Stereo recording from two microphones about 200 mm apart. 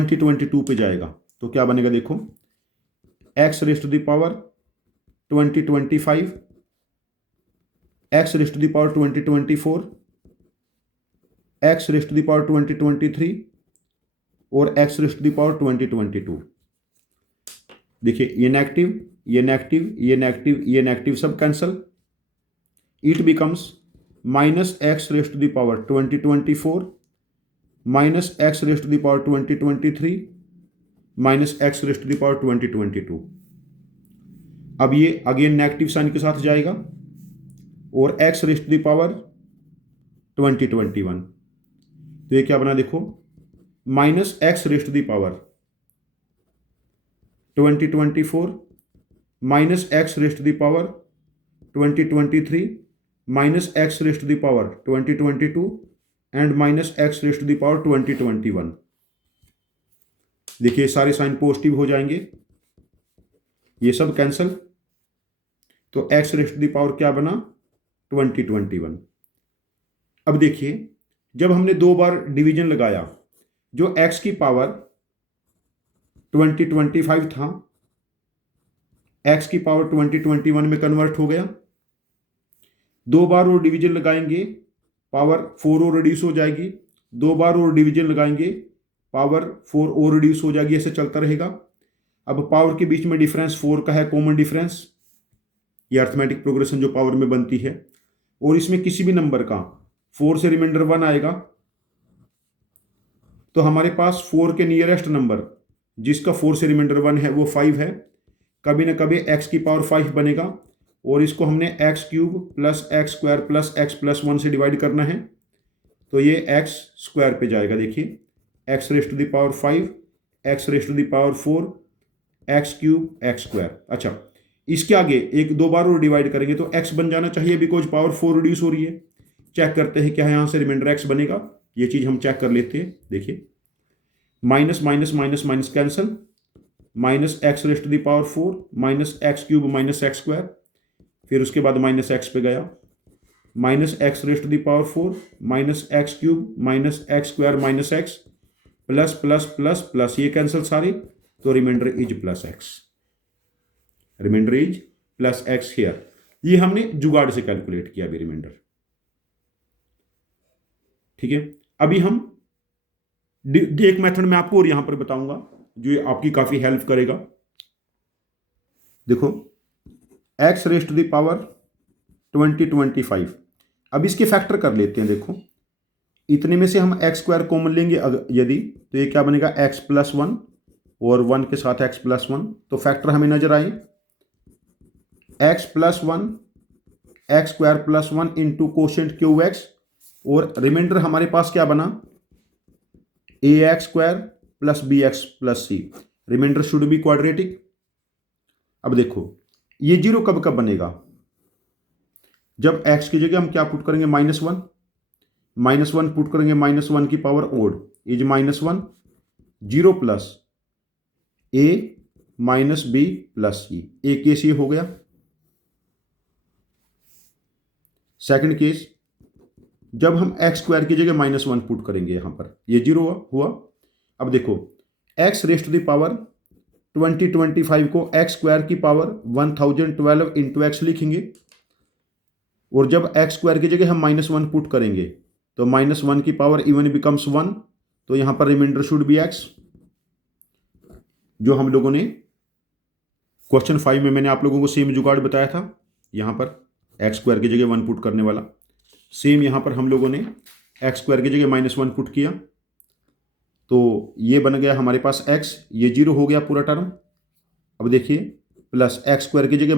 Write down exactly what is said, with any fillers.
Twenty twenty two पे जाएगा तो क्या बनेगा, देखो x raised to the power twenty twenty five, x raised to the power twenty twenty four, x raised to the power twenty twenty three और x raised to the power twenty twenty two. देखिए ये negative, ये negative, ये negative, ये negative सब cancel, it becomes minus x raised to the power twenty twenty four minus x raised to the power twenty twenty three minus x raised to the power twenty twenty two. अब ये again negative sign के साथ जाएगा और x raised to the power twenty twenty one, तो ये क्या बना देखो minus x raised to the power twenty twenty four minus x raised to the power twenty twenty three minus x raised to the power twenty twenty two and minus x raised to the power twenty twenty one. देखिए सारे sign positive हो जाएंगे, ये सब cancel, तो x raised to the power क्या बना twenty twenty one. अब देखिए जब हमने दो बार डिवीजन लगाया, जो एक्स की पावर ट्वेंटी ट्वेंटी फाइव था एक्स की पावर ट्वेंटी ट्वेंटी वन में कन्वर्ट हो गया, दो बार और डिवीजन लगाएंगे पावर फोर और रिड्यूस हो जाएगी, दो बार और डिवीजन लगाएंगे पावर फोर और रिड्यूस हो जाएगी, ऐसे चलता रहेगा। अब पावर के बीच में डिफरेंस फोर का है, कॉमन डिफरेंस, ये अर्थमेटिक प्रोग्रेशन जो पावर में बनती है, और इसमें किसी भी नंबर का फोर से रिमाइंडर वन आएगा, तो हमारे पास फोर के नियरेस्ट नंबर जिसका फोर से रिमाइंडर वन है वो फाइव है, कभी ना कभी एक्स की पावर फाइव बनेगा और इसको हमने x cube plus x square plus x plus one से डिवाइड करना है, तो ये एक्स स्क्वायर पे जाएगा। देखिए x raised to the power five, x raised to the power four, x cube x square. अच्छा इसके आगे एक दो बार और डिवाइड करेंगे तो एक्स बन जाना चाहिए, बिकॉज पावर फोर रिड्यूस हो रही है। चेक करते हैं क्या है यहाँ से रिमाइंडर एक्स बनेगा, ये चीज़ हम चेक कर लेते हैं। देखिए minus minus minus minus cancel, minus x raised to the power four minus x cube minus x square, फिर उसके बाद माइनस एक्स पे गया, minus x raised to the power four minus x cube minus x square minus x plus plus plus plus, ये cancel सारे, तो reminder is plus x, reminder is plus x here. ये हमने जुगाड़ से calculate किया अभी रिमाइंडर, ठीक है। अभी हम एक मेथड में आपको और यहां पर बताऊंगा जो आपकी काफी हेल्प करेगा। देखो x raised to the power twenty twenty five, अब इसके फैक्टर कर लेते हैं। देखो इतने में से हम एक्स स्क्वायर कॉमन लेंगे यदि, तो ये क्या बनेगा एक्स प्लस वन और वन के साथ एक्स प्लस वन, तो फैक्टर हमें नजर आए x plus one x square plus one into quotient Q x, और रिमाइंडर हमारे पास क्या बना ए x square plus B x plus C, reminder should be quadratic. अब देखो ये जीरो कब कब बनेगा, जब एक्स की जगह हम क्या पुट करेंगे minus one, minus one put करेंगे, माइनस वन की power odd is minus one, zero plus A minus B plus सी, एक केस ये हो गया। सेकंड केस जब हम एक्स स्क्वायर की जगह माइनस वन पुट करेंगे, यहां पर ये जीरो हुआ। अब देखो x raised to the power twenty twenty five को एक्स स्क्वायर की power one thousand twelve into x लिखेंगे, और जब एक्स स्क्वायर की जगह हम माइनस वन पुट करेंगे तो माइनस वन की पावर इवन बिकम्स वन, तो यहां पर रिमाइंडर शुड बी एक्स, जो हम लोगों ने क्वेश्चन फाइव में मैंने आप लोगों को सेम जुगाड़ बताया था, यहां पर एक्स स्क्वायर की जगह वन पुट करने वाला, सेम यहां पर हम लोगों ने एक्स स्क्वायर की जगह माइनस वन पुट किया, तो ये बन गया हमारे पास एक्स, ये जीरो हो गया पूरा टर्म। अब देखिए प्लस एक्स स्क्वायर की जगह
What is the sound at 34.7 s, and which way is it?
Speech, 35° right (ahead or behind).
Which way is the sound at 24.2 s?
30° right (ahead or behind).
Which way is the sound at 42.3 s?
35° right (ahead or behind).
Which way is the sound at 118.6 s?
35° right (ahead or behind).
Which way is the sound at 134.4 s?
35° right (ahead or behind).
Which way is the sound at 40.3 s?
30° right (ahead or behind).